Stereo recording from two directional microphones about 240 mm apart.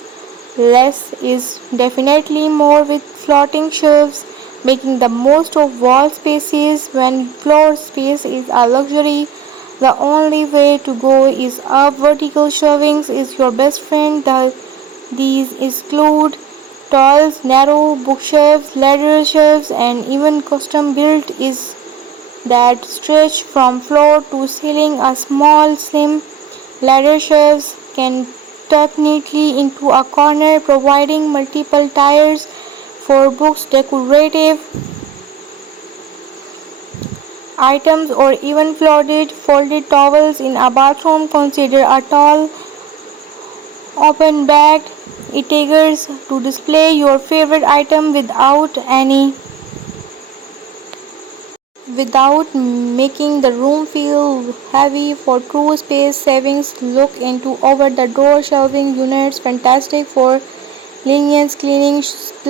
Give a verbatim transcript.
Less is definitely more with floating shelves, making the most of wall spaces when floor space is a luxury. The only way to go is up. Vertical shelving is your best friend. The, these include tall, narrow bookshelves, ladder shelves, and even custom built is that stretch from floor to ceiling. A small, slim ladder shelves can tuck neatly into a corner, providing multiple tiers for books, decorative items, or even folded, folded towels in a bathroom. Consider a tall, open bagged etegers to display your favorite item without any without making the room feel heavy. For true space savings, look into over the door shelving units, fantastic for lenience cleaning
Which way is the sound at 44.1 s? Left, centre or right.
Centre.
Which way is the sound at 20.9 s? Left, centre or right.
Centre.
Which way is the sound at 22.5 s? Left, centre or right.
Centre.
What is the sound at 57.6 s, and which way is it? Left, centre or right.
Speech, right.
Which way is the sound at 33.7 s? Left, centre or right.
Centre.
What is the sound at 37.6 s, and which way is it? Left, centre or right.
Speech, centre.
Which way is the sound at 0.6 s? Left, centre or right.
Centre.